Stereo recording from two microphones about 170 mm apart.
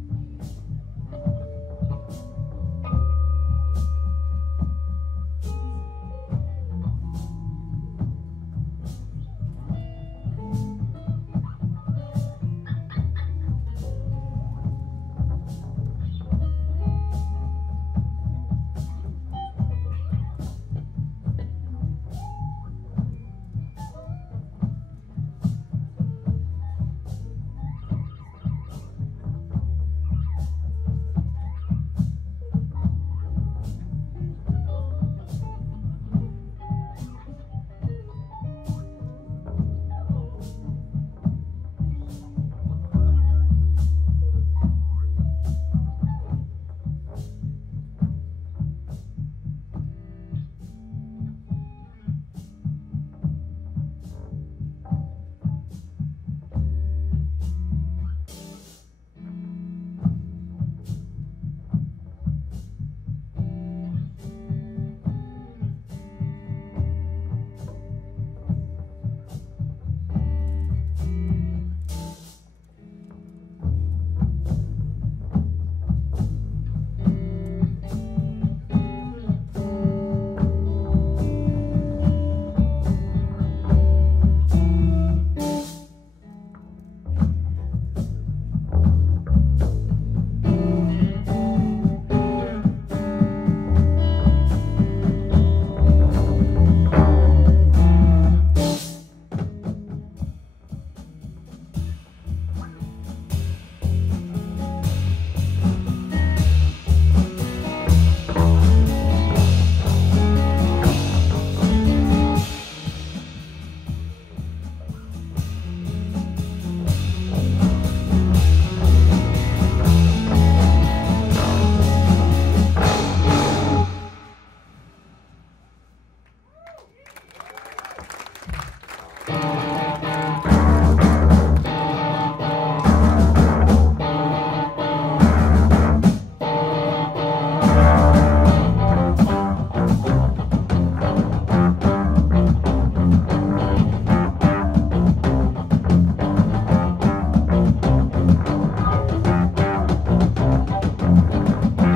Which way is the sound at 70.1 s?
20° left (ahead or behind).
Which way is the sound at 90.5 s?
20° left (ahead or behind).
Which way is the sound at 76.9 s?
20° left (ahead or behind).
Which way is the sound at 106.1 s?
20° left (ahead or behind).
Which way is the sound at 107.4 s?
20° left (ahead or behind).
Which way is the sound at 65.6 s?
20° left (ahead or behind).